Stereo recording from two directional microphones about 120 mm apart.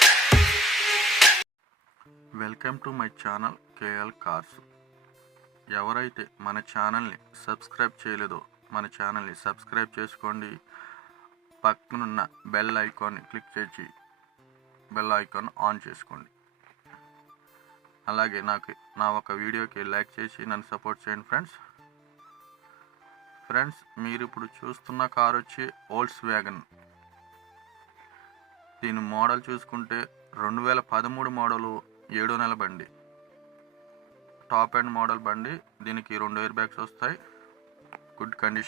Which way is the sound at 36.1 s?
30° left (ahead or behind).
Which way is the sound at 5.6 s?
30° left (ahead or behind).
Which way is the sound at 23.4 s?
35° left (ahead or behind).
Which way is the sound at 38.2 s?
40° left (ahead or behind).